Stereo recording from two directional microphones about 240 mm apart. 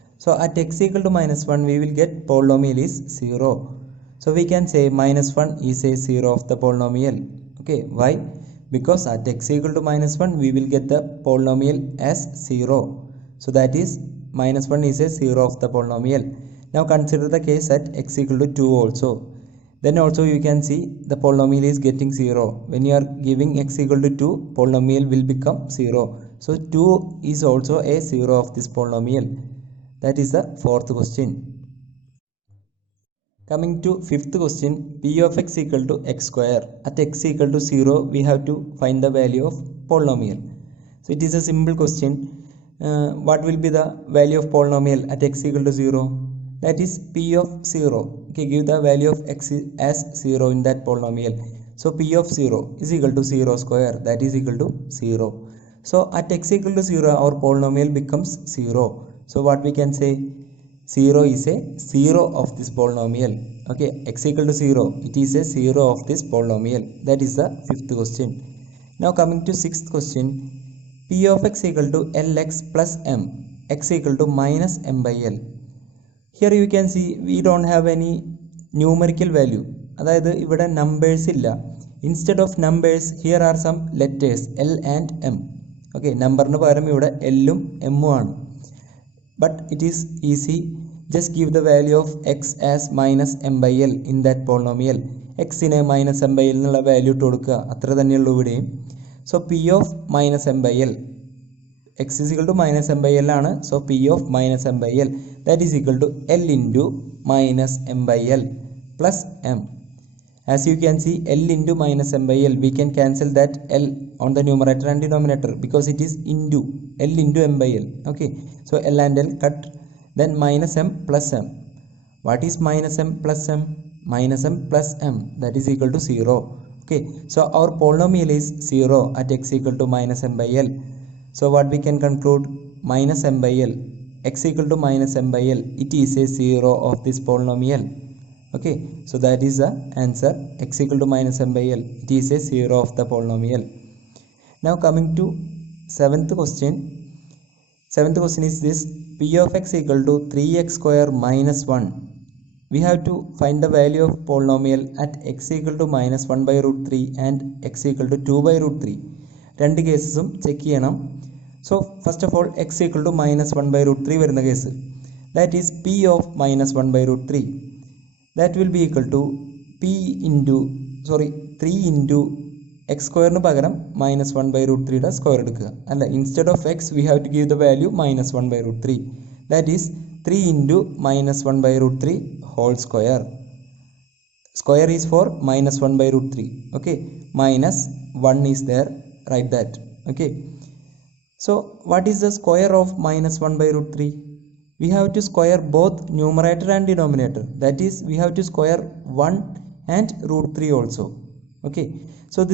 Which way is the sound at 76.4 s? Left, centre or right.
Right.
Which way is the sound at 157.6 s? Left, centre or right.
Right.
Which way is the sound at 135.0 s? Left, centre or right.
Right.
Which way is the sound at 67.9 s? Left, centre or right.
Right.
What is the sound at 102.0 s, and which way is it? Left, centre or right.
A man's voice, right.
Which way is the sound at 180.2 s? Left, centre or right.
Right.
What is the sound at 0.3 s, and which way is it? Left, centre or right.
A man's voice, right.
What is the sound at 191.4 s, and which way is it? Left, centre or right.
A man's voice, right.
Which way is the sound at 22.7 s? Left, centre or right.
Right.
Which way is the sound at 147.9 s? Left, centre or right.
Right.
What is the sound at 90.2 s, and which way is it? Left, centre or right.
A man's voice, right.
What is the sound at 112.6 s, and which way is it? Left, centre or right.
A man's voice, right.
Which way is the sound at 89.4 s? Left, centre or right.
Right.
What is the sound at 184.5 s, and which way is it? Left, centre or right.
A man's voice, right.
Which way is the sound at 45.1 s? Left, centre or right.
Right.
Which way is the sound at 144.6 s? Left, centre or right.
Right.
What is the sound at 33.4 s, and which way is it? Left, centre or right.
A man's voice, right.